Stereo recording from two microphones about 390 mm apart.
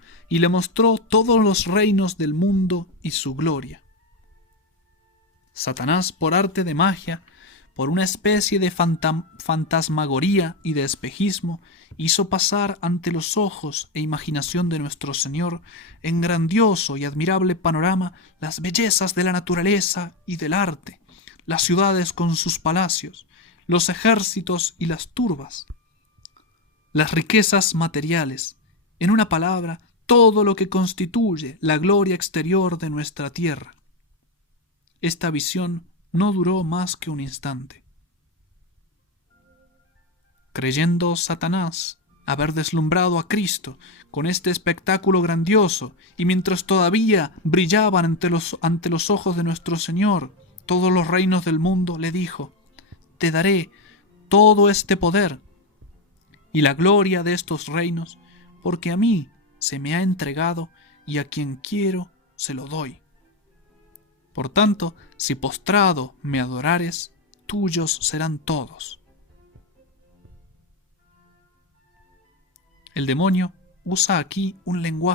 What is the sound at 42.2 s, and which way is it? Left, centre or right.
A man's voice, left.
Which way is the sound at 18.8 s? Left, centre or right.
Left.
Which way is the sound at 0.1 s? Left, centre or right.
Left.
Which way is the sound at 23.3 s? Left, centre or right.
Left.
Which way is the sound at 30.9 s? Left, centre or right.
Left.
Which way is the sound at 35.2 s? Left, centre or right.
Left.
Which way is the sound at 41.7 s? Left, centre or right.
Centre.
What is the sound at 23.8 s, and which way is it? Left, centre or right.
Speech, left.